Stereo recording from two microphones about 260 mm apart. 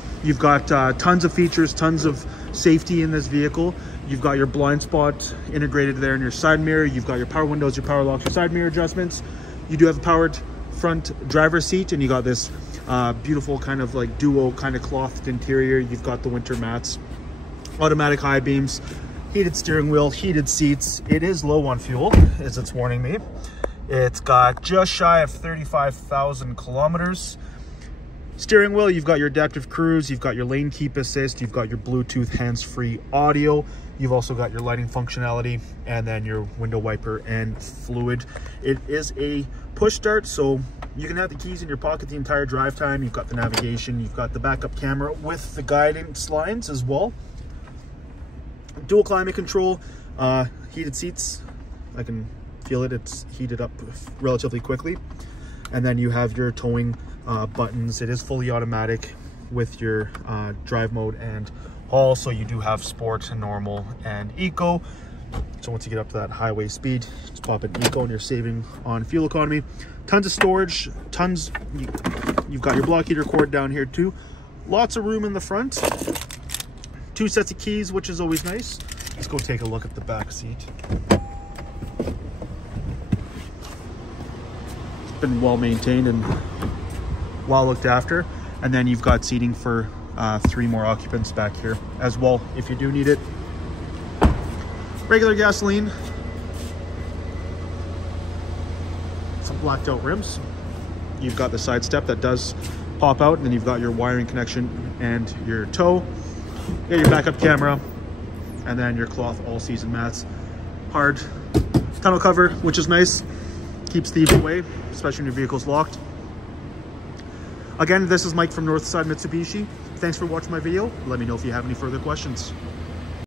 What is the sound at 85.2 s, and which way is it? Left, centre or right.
Speech, centre.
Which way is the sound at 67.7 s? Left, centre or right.
Centre.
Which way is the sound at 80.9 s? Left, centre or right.
Right.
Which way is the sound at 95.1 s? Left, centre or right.
Centre.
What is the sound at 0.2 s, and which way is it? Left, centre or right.
Speech, centre.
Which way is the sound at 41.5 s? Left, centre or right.
Centre.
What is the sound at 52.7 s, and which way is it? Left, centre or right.
Speech, centre.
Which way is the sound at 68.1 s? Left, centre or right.
Centre.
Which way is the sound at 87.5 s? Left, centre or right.
Centre.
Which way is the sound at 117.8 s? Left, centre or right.
Centre.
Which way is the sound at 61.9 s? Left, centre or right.
Centre.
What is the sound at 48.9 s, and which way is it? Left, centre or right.
Speech, centre.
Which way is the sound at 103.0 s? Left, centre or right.
Centre.